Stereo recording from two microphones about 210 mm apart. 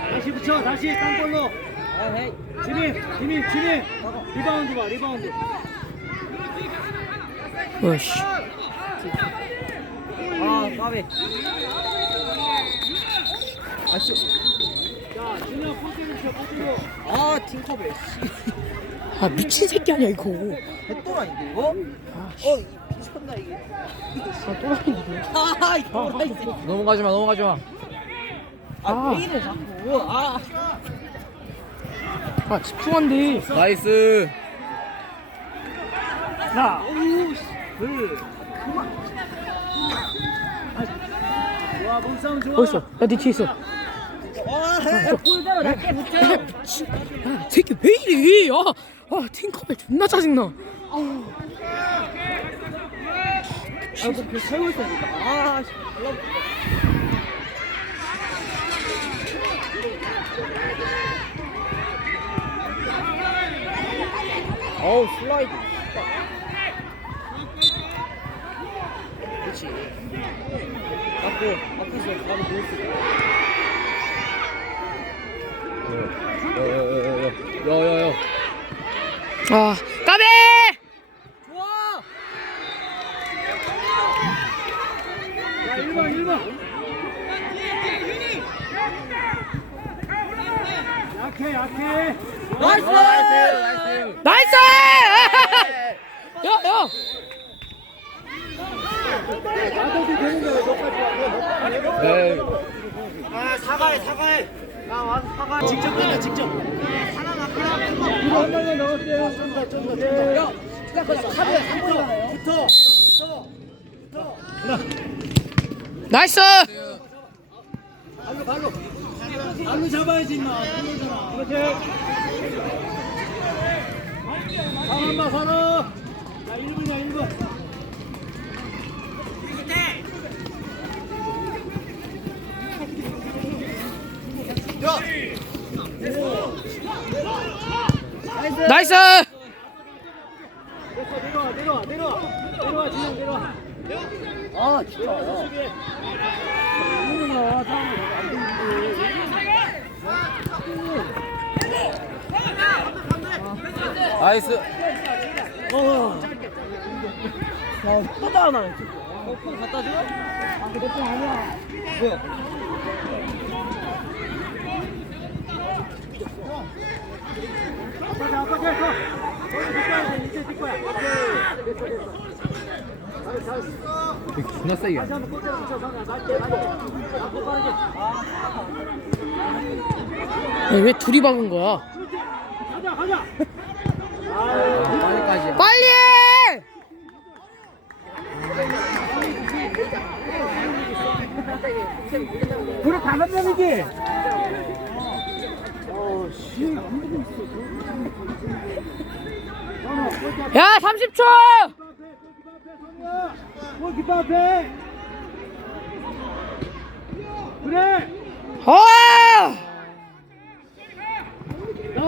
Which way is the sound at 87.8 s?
60° right (ahead or behind).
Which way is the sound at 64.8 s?
35° left (ahead or behind).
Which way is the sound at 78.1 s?
60° left (ahead or behind).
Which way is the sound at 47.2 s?
50° left (ahead or behind).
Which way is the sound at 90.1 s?
55° right (ahead or behind).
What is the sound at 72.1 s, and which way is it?
Speech, 40° left (ahead or behind).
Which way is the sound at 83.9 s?
55° left (ahead or behind).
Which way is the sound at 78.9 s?
65° left (ahead or behind).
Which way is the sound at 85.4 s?
60° left (ahead or behind).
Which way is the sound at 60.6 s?
50° left (ahead or behind).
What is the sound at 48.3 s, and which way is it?
Speech, 30° left (ahead or behind).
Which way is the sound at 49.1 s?
10° left (ahead or behind).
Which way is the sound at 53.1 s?
45° right (ahead or behind).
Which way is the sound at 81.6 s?
25° left (ahead or behind).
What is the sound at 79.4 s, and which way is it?
Bleat, centre (ahead or behind).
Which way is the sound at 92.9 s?
60° right (ahead or behind).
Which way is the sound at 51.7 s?
60° left (ahead or behind).